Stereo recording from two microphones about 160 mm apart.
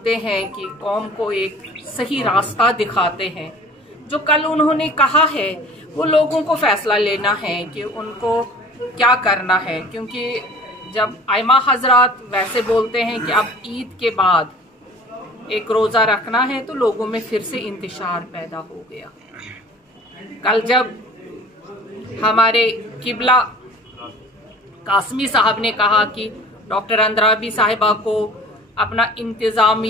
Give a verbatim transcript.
हैं कि कौम को एक सही रास्ता दिखाते हैं। जो कल उन्होंने कहा है वो लोगों को फैसला लेना है कि उनको क्या करना है, क्योंकि जब आइमा हजरात वैसे बोलते हैं कि अब ईद के बाद एक रोज़ा रखना है तो लोगों में फिर से इंतशार पैदा हो गया। कल जब हमारे किबला कासमी साहब ने कहा कि डॉक्टर अंद्राबी साहिबा को अपना इंतजामी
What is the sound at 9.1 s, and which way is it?
A woman's voice, centre (ahead or behind).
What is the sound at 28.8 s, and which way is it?
A woman's voice, centre (ahead or behind).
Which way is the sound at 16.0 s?
5° right (ahead or behind).